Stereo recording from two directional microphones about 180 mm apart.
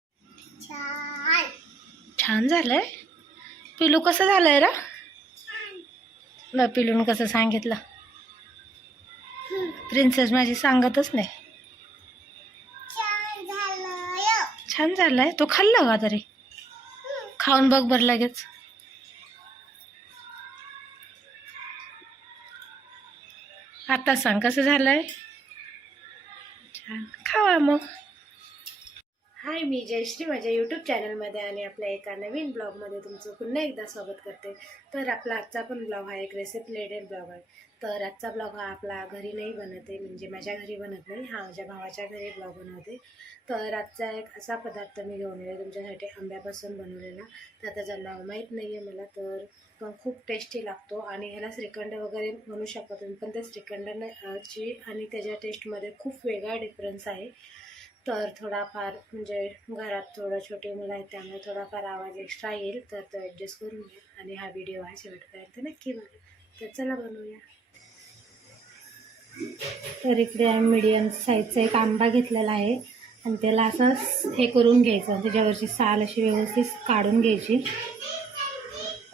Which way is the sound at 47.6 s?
5° left (ahead or behind).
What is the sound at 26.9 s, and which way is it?
A child's voice, 5° left (ahead or behind).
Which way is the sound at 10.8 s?
20° left (ahead or behind).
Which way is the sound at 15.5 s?
20° left (ahead or behind).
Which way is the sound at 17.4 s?
15° left (ahead or behind).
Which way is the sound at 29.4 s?
Centre (ahead or behind).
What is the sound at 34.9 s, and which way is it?
A woman's voice, 5° left (ahead or behind).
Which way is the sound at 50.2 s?
5° left (ahead or behind).